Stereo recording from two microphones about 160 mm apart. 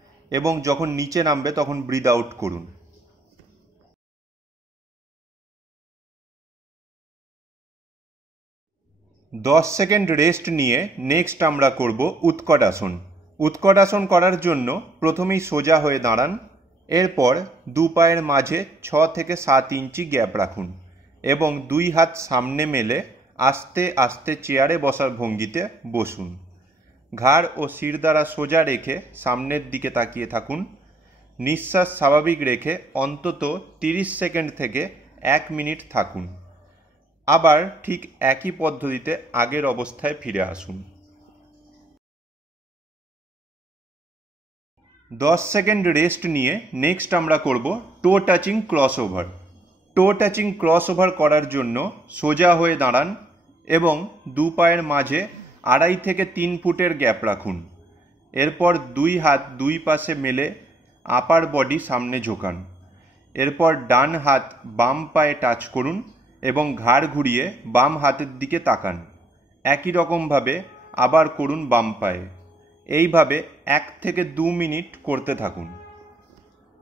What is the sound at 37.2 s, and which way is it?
A man's voice, 15° right (ahead or behind).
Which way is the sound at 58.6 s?
10° right (ahead or behind).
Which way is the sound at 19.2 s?
15° right (ahead or behind).